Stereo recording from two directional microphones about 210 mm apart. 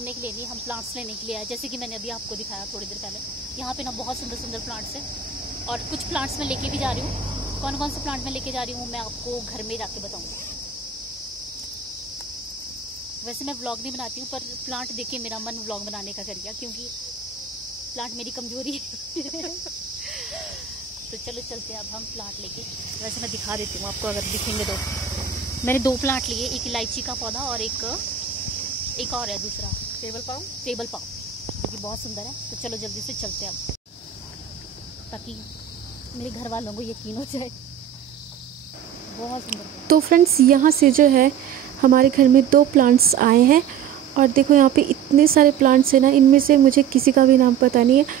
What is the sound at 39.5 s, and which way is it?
Speech, 45° right (ahead or behind).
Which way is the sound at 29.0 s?
Centre (ahead or behind).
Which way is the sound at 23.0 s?
10° right (ahead or behind).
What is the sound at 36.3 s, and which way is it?
Speech, 15° left (ahead or behind).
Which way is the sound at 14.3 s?
Centre (ahead or behind).